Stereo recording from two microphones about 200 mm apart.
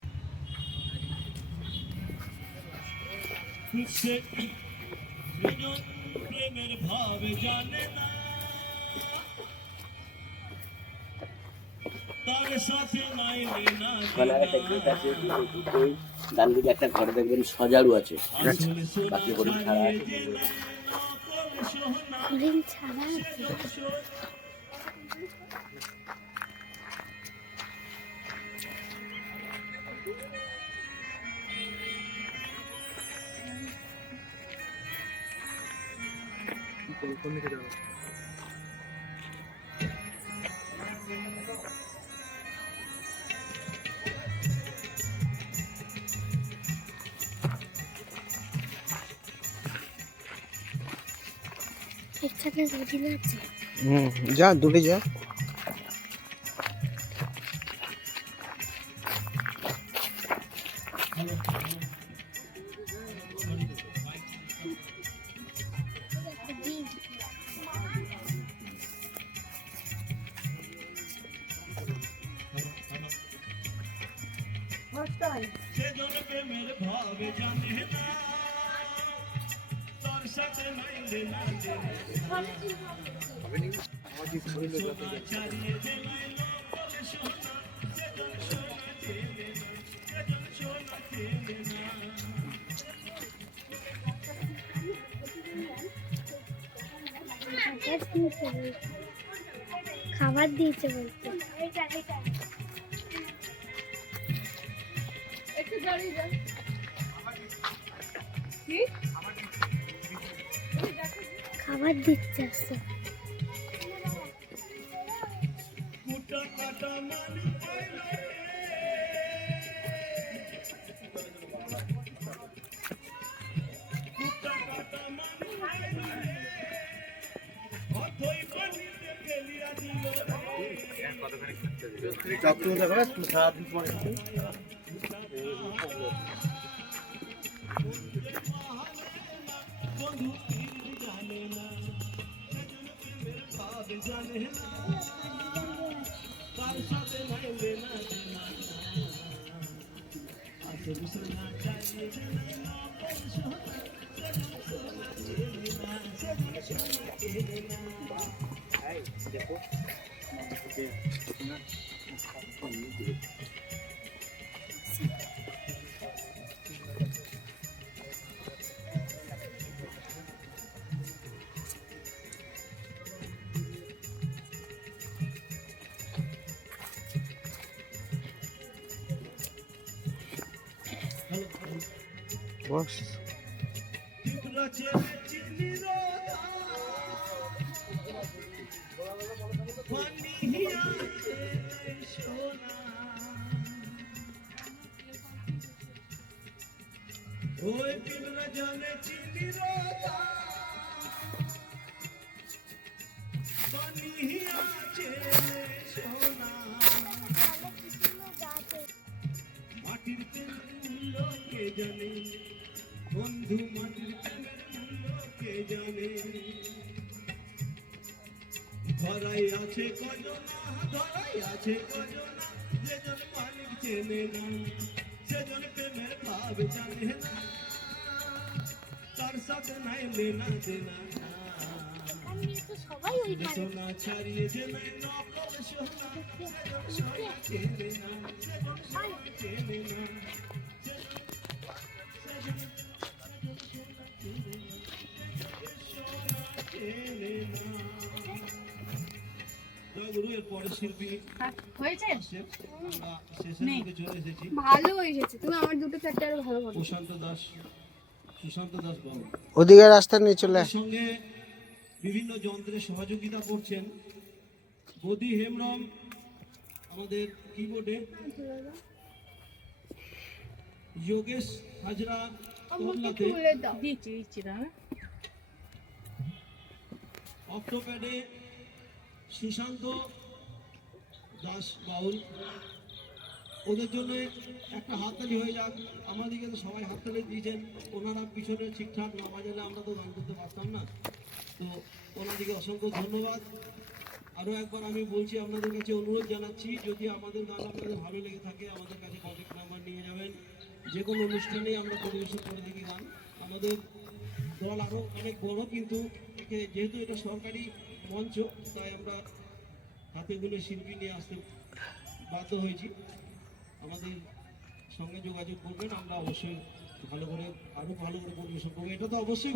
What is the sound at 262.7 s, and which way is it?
A man's voice, 45° right (ahead or behind).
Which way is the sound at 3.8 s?
45° right (ahead or behind).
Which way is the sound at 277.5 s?
55° right (ahead or behind).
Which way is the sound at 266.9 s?
50° right (ahead or behind).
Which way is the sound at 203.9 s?
45° right (ahead or behind).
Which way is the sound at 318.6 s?
50° right (ahead or behind).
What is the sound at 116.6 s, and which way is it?
Music, 45° right (ahead or behind).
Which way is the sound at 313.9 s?
50° right (ahead or behind).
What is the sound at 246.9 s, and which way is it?
Music, 45° right (ahead or behind).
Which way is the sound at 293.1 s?
50° right (ahead or behind).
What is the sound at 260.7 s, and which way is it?
A man's voice, 45° right (ahead or behind).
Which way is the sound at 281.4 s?
55° right (ahead or behind).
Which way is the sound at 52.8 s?
45° right (ahead or behind).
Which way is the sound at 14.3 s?
40° left (ahead or behind).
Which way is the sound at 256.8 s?
40° right (ahead or behind).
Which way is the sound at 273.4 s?
40° right (ahead or behind).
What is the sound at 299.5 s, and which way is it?
Music, 45° right (ahead or behind).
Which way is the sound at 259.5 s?
Centre (ahead or behind).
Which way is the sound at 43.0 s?
55° right (ahead or behind).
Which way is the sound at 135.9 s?
45° right (ahead or behind).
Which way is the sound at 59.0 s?
15° right (ahead or behind).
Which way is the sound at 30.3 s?
45° right (ahead or behind).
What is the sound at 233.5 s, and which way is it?
Music, 45° right (ahead or behind).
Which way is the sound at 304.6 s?
55° right (ahead or behind).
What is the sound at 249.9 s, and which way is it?
Music, 50° right (ahead or behind).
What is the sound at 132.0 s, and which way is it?
Speech, 45° right (ahead or behind).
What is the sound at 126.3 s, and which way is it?
Music, 45° right (ahead or behind).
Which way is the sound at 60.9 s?
30° right (ahead or behind).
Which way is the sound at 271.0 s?
55° right (ahead or behind).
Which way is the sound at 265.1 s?
50° right (ahead or behind).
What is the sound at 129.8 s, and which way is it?
Music, 45° right (ahead or behind).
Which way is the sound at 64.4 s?
45° right (ahead or behind).